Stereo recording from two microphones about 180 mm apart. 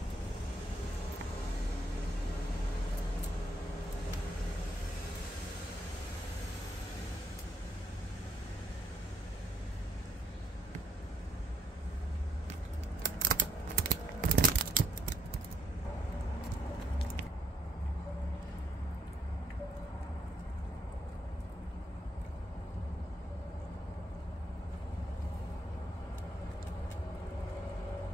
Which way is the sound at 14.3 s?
50° right (ahead or behind).